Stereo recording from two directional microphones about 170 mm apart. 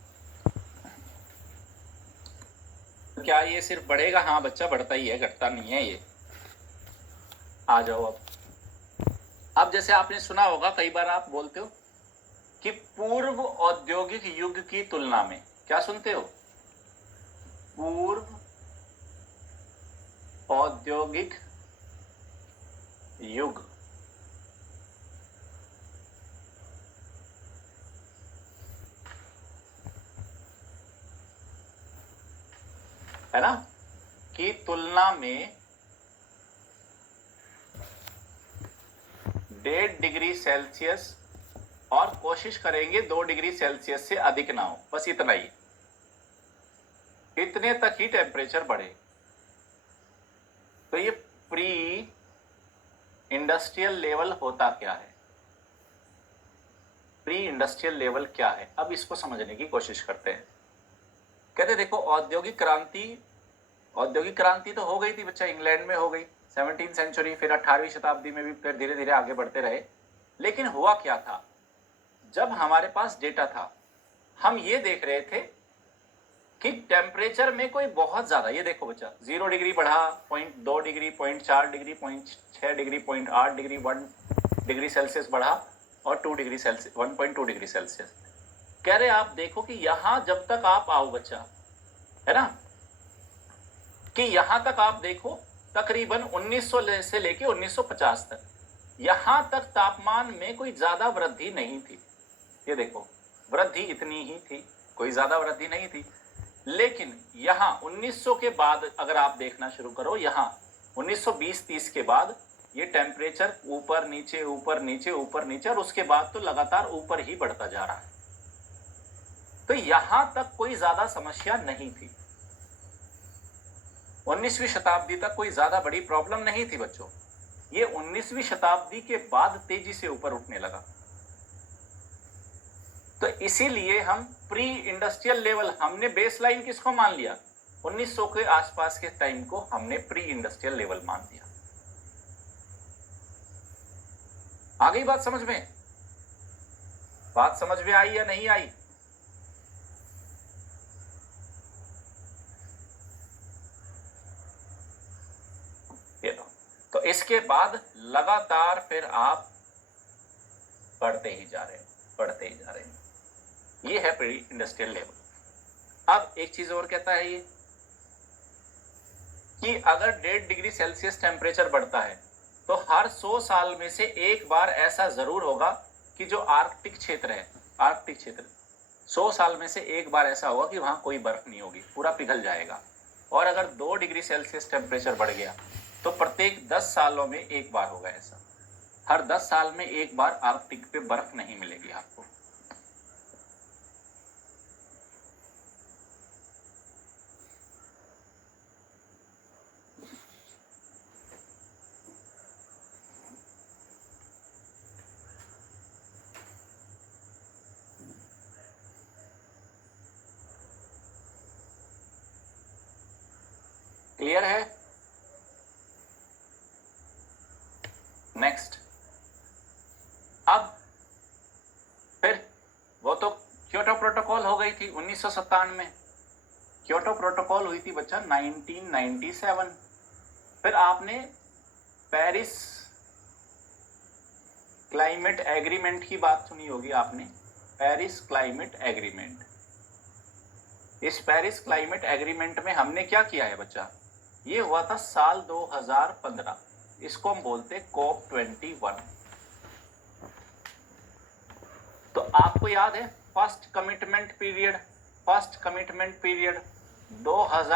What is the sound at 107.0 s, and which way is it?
A man's voice, 25° right (ahead or behind).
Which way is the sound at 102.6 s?
30° right (ahead or behind).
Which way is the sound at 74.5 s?
25° right (ahead or behind).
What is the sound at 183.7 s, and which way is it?
A woman's voice, 25° right (ahead or behind).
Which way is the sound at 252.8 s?
25° right (ahead or behind).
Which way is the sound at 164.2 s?
25° right (ahead or behind).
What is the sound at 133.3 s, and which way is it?
Speech, 25° right (ahead or behind).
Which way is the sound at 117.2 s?
30° right (ahead or behind).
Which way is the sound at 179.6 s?
30° right (ahead or behind).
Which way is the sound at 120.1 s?
25° right (ahead or behind).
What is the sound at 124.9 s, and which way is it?
Speech, 25° right (ahead or behind).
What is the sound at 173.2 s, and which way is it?
A woman's voice, 20° right (ahead or behind).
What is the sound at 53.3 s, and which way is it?
A man's voice, 25° right (ahead or behind).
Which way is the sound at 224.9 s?
25° right (ahead or behind).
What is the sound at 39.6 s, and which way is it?
Speech, 30° right (ahead or behind).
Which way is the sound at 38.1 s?
90° left.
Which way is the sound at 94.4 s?
25° right (ahead or behind).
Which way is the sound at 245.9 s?
30° right (ahead or behind).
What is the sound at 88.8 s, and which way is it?
Speech, 25° right (ahead or behind).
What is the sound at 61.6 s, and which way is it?
A man's voice, 20° right (ahead or behind).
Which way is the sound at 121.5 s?
30° right (ahead or behind).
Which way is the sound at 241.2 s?
30° right (ahead or behind).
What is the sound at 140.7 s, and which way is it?
A man's voice, 25° right (ahead or behind).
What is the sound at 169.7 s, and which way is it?
A woman's voice, 20° right (ahead or behind).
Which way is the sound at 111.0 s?
25° right (ahead or behind).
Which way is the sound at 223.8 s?
30° right (ahead or behind).